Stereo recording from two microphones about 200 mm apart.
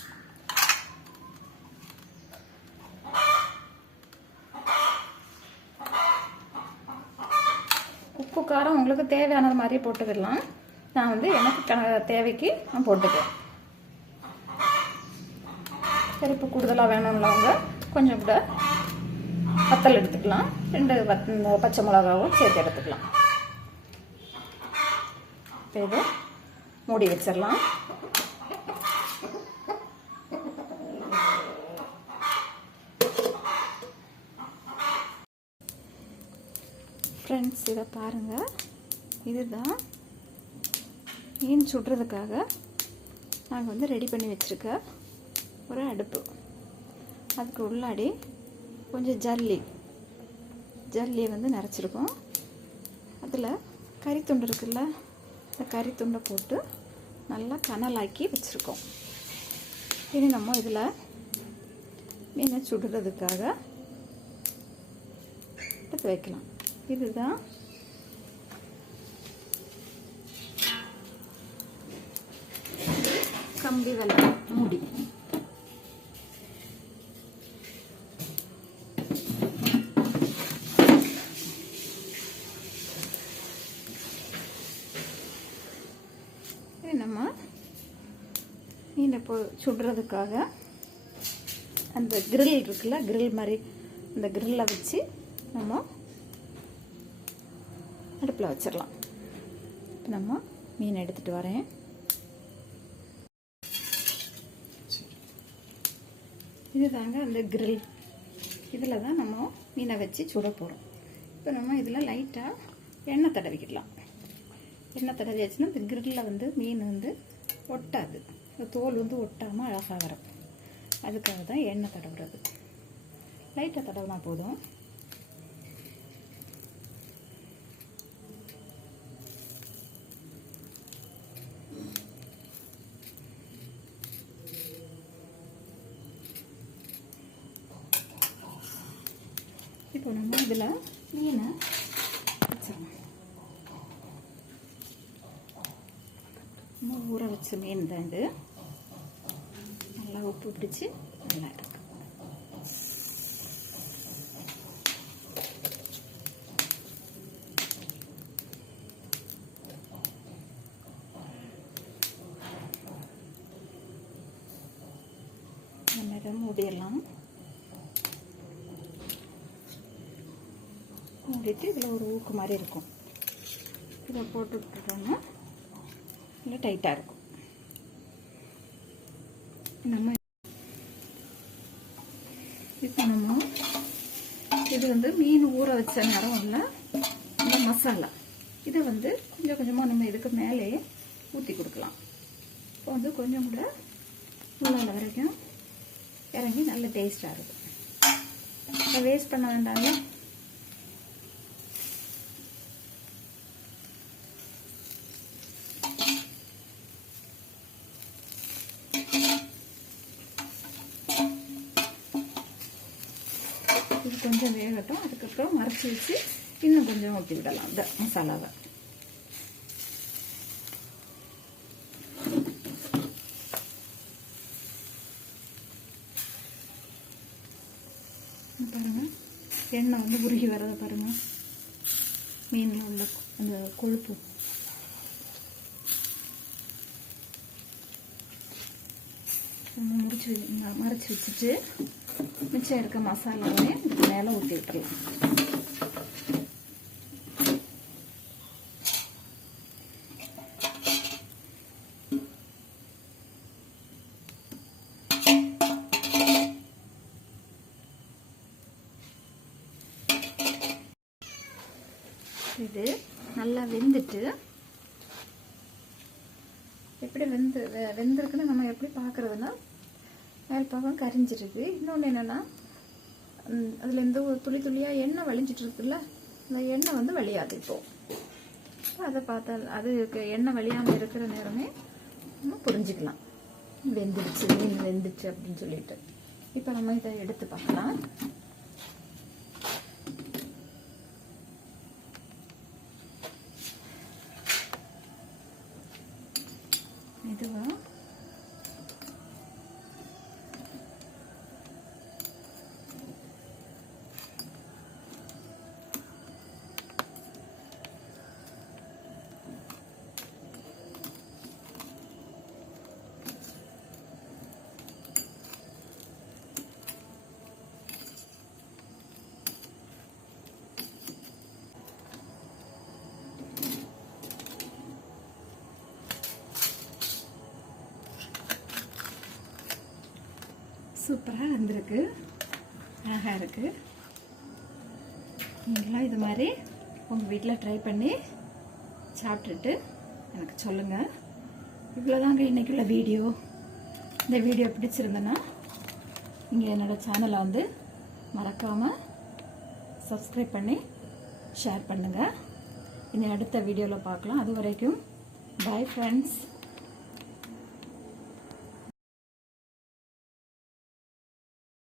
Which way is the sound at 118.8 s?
40° left (ahead or behind).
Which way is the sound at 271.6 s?
15° right (ahead or behind).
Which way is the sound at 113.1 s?
40° left (ahead or behind).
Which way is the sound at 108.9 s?
40° left (ahead or behind).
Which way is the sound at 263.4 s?
Centre (ahead or behind).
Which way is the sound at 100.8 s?
Centre (ahead or behind).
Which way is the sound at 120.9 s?
15° left (ahead or behind).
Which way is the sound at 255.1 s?
30° left (ahead or behind).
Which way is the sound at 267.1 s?
15° right (ahead or behind).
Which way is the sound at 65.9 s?
Centre (ahead or behind).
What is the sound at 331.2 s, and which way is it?
A woman's voice, 40° right (ahead or behind).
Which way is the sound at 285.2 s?
15° right (ahead or behind).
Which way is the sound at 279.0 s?
10° right (ahead or behind).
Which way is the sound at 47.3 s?
Centre (ahead or behind).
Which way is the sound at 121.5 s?
40° left (ahead or behind).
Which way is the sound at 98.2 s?
Centre (ahead or behind).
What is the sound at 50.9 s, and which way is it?
Speech, centre (ahead or behind).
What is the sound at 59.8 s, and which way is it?
Speech, 10° left (ahead or behind).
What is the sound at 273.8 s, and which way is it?
A woman's voice, 20° right (ahead or behind).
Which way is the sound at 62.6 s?
Centre (ahead or behind).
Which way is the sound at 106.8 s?
45° left (ahead or behind).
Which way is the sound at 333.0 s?
40° right (ahead or behind).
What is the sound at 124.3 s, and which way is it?
A woman's voice, 40° left (ahead or behind).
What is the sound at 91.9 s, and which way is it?
A woman's voice, 5° right (ahead or behind).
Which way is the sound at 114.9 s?
40° left (ahead or behind).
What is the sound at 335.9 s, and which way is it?
A woman's voice, 40° right (ahead or behind).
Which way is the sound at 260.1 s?
35° left (ahead or behind).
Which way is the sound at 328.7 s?
5° right (ahead or behind).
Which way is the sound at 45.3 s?
Centre (ahead or behind).